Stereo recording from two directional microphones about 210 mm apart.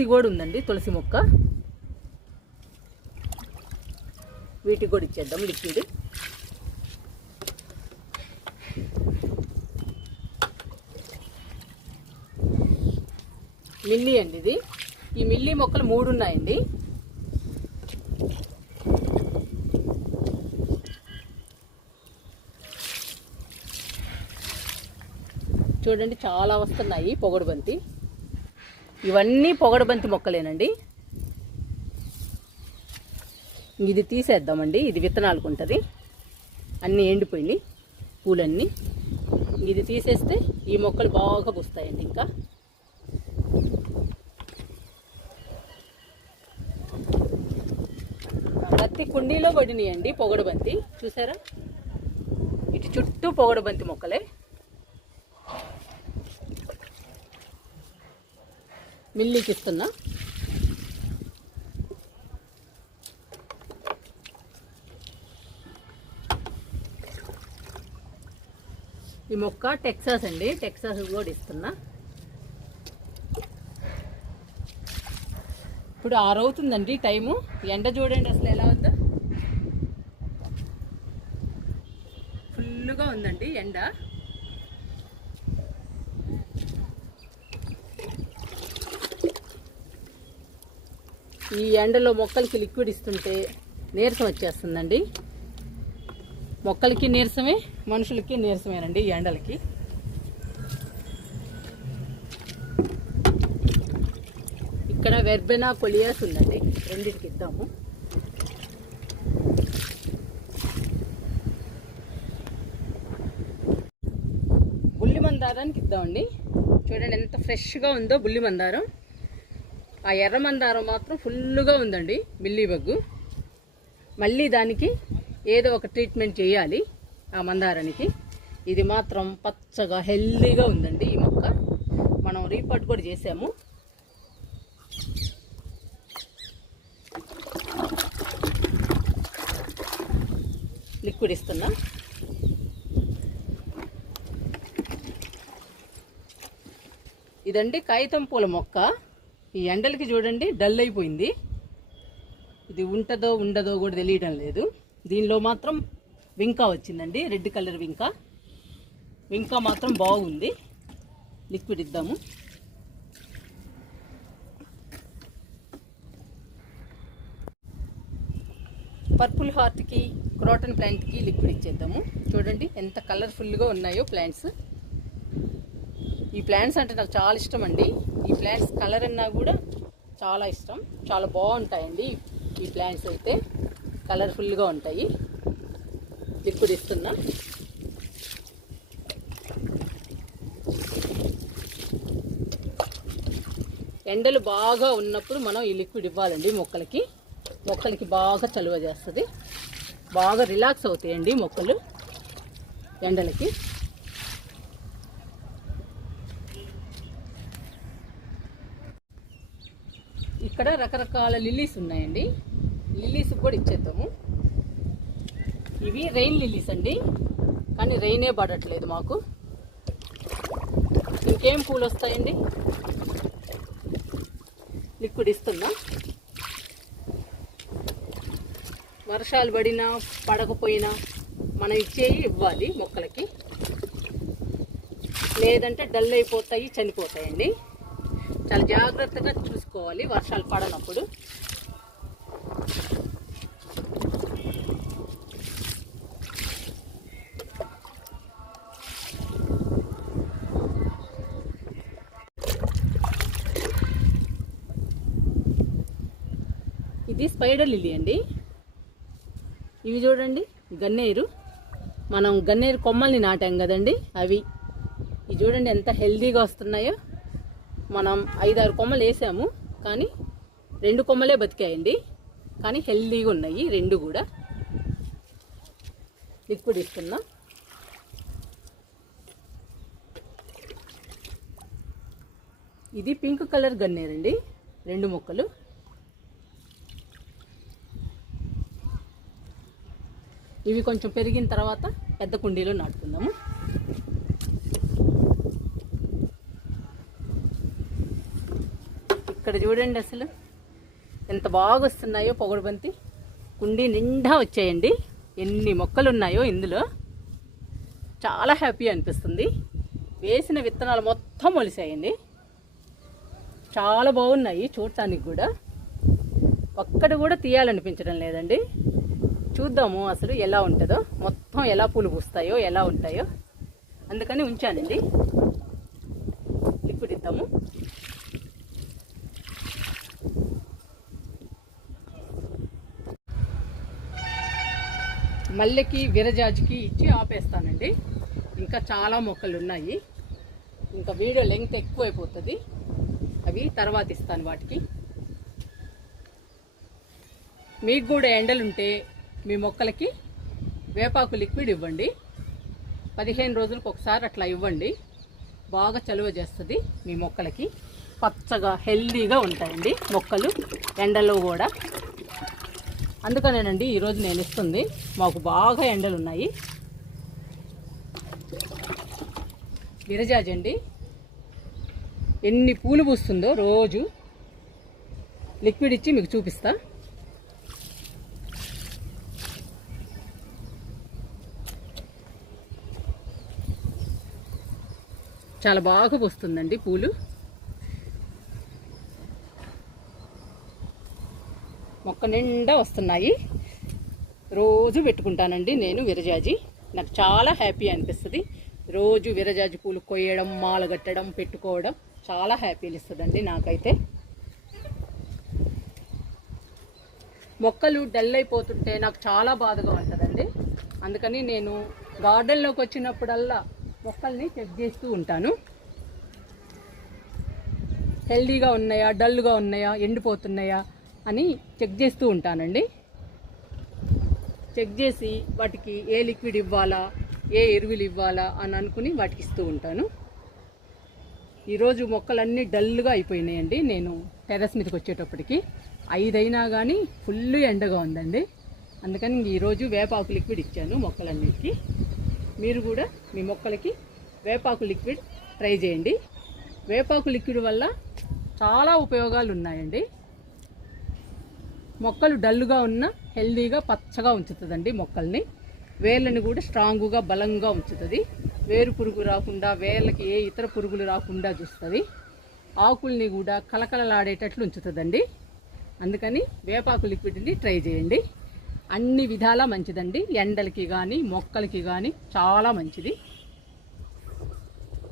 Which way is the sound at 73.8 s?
50° left (ahead or behind).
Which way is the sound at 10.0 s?
25° right (ahead or behind).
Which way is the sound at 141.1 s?
35° left (ahead or behind).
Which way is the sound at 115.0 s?
35° left (ahead or behind).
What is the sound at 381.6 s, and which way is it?
Vehicle, 25° left (ahead or behind).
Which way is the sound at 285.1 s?
20° right (ahead or behind).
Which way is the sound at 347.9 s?
50° left (ahead or behind).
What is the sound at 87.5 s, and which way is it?
Liquid, 35° right (ahead or behind).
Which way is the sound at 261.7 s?
25° right (ahead or behind).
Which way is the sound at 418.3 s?
50° left (ahead or behind).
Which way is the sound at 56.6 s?
35° right (ahead or behind).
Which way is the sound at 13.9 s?
20° right (ahead or behind).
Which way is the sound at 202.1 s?
25° right (ahead or behind).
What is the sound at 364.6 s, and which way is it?
Speech, 25° left (ahead or behind).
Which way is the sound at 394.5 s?
45° left (ahead or behind).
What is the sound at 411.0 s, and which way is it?
Speech, 50° left (ahead or behind).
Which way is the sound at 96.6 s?
20° right (ahead or behind).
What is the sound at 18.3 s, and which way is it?
Boat, 30° right (ahead or behind).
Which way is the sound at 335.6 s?
40° left (ahead or behind).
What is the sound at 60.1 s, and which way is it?
Trickle, 5° right (ahead or behind).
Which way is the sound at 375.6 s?
50° left (ahead or behind).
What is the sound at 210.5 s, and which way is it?
A woman's voice, 45° left (ahead or behind).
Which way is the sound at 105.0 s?
25° right (ahead or behind).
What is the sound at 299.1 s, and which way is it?
Speech, 15° right (ahead or behind).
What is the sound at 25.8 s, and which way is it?
Speech, 25° right (ahead or behind).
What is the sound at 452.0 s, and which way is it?
Speech, 50° left (ahead or behind).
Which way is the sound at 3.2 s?
25° right (ahead or behind).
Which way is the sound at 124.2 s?
40° left (ahead or behind).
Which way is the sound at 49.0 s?
20° right (ahead or behind).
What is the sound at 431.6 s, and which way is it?
Speech, 40° left (ahead or behind).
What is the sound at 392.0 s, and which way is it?
Speech, 50° left (ahead or behind).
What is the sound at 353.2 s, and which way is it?
Speech, 50° left (ahead or behind).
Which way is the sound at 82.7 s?
50° right (ahead or behind).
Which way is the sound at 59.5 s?
20° right (ahead or behind).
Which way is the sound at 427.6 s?
45° left (ahead or behind).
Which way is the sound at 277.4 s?
10° right (ahead or behind).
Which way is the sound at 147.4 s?
45° left (ahead or behind).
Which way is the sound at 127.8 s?
30° left (ahead or behind).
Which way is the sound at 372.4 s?
50° left (ahead or behind).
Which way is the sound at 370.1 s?
50° left (ahead or behind).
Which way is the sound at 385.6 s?
50° left (ahead or behind).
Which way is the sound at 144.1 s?
40° left (ahead or behind).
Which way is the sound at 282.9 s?
15° right (ahead or behind).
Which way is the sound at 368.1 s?
20° left (ahead or behind).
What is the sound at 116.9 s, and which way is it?
Speech, 50° left (ahead or behind).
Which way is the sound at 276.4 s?
20° right (ahead or behind).